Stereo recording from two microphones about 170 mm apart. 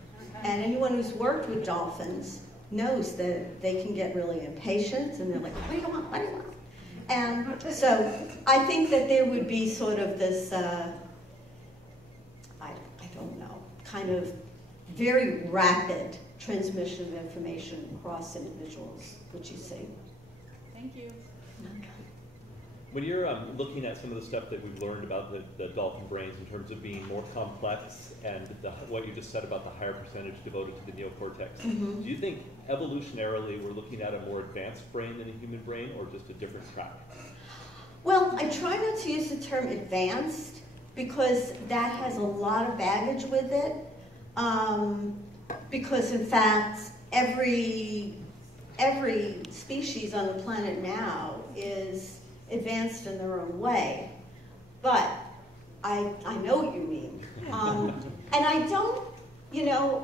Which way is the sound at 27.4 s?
50° left (ahead or behind).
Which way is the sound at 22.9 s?
40° left (ahead or behind).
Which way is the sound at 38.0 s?
5° left (ahead or behind).